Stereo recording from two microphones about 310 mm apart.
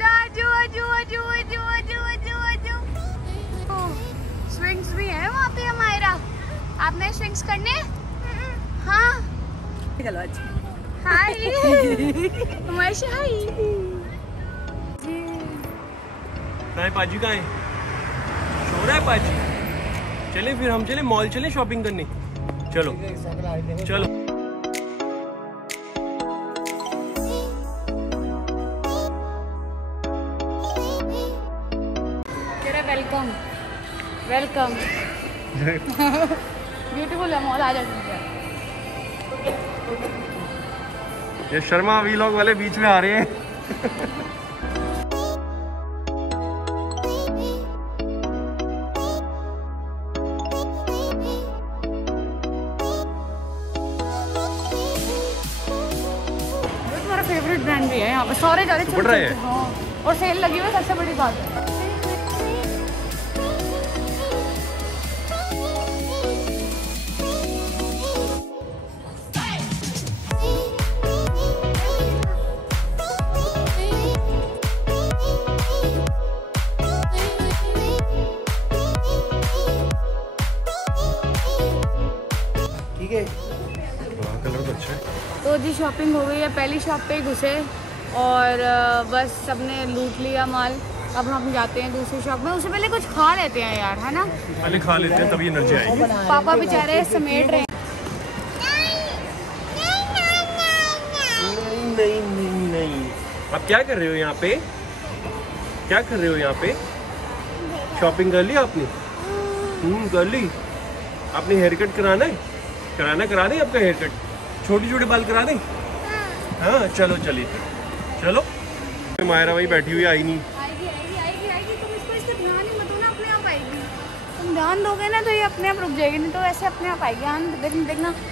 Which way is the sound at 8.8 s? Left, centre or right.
Centre.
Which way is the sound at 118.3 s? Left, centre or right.
Centre.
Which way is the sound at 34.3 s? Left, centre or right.
Centre.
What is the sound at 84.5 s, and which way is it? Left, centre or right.
Music, centre.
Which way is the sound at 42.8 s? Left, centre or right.
Centre.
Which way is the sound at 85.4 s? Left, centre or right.
Centre.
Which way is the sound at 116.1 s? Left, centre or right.
Centre.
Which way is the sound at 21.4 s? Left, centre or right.
Centre.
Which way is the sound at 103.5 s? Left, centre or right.
Centre.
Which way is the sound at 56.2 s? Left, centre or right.
Centre.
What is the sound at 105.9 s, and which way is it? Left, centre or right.
Speech, centre.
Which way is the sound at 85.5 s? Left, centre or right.
Centre.